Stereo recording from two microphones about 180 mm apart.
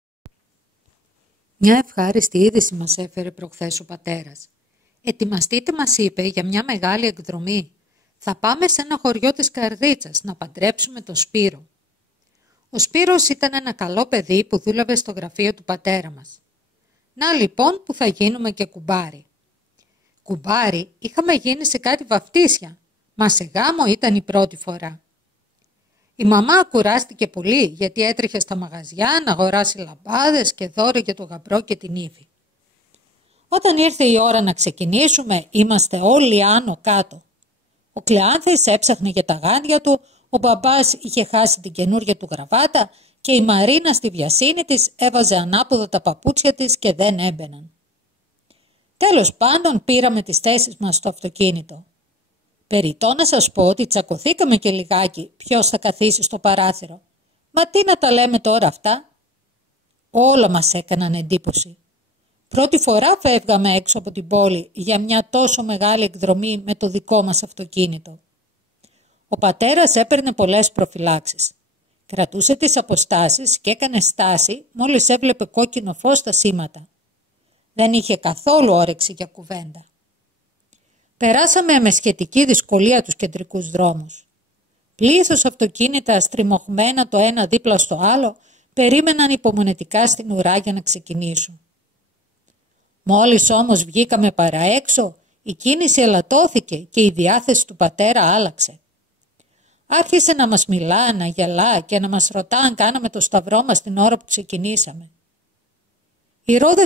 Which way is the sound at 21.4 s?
25° right (ahead or behind).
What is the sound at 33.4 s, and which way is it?
Speech, 35° right (ahead or behind).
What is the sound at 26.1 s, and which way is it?
A woman's voice, 20° right (ahead or behind).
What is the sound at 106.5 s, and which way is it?
A woman's voice, 45° right (ahead or behind).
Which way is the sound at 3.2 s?
10° right (ahead or behind).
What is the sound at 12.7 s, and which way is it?
Speech, 20° right (ahead or behind).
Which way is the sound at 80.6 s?
45° right (ahead or behind).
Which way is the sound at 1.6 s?
50° right (ahead or behind).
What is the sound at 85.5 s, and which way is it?
A woman's voice, 40° right (ahead or behind).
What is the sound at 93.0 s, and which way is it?
A woman's voice, 45° right (ahead or behind).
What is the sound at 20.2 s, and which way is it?
Speech, 20° right (ahead or behind).